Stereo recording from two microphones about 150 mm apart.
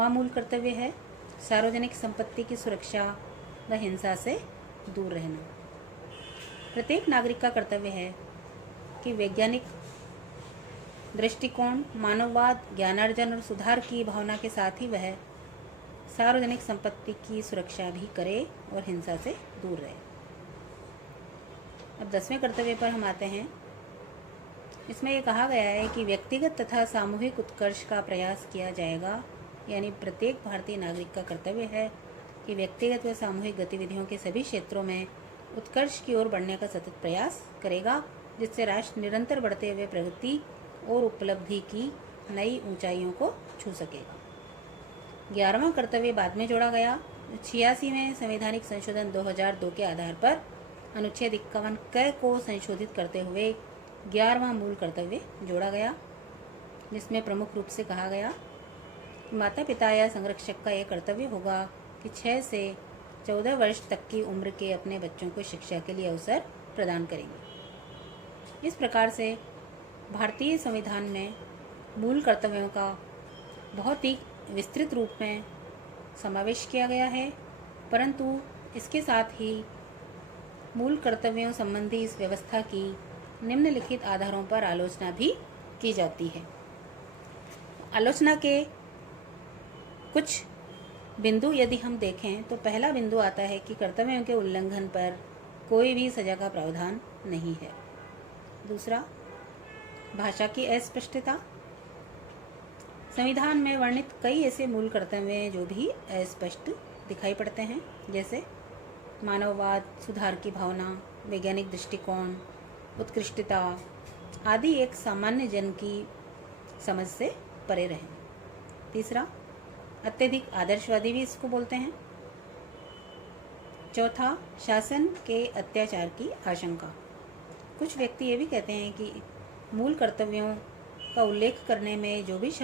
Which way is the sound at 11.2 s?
70° right (ahead or behind).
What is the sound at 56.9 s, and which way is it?
A woman's voice, 70° right (ahead or behind).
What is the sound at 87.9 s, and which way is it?
A woman's voice, 70° right (ahead or behind).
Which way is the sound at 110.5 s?
75° right (ahead or behind).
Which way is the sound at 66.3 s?
75° right (ahead or behind).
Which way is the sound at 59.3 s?
70° right (ahead or behind).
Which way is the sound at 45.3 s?
70° right (ahead or behind).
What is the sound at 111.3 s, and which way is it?
Speech, 75° right (ahead or behind).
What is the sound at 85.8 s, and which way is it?
A woman's voice, 90° right.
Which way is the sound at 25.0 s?
75° right (ahead or behind).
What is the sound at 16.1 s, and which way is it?
A woman's voice, 70° right (ahead or behind).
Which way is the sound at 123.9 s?
70° right (ahead or behind).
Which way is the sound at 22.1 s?
70° right (ahead or behind).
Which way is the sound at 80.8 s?
75° right (ahead or behind).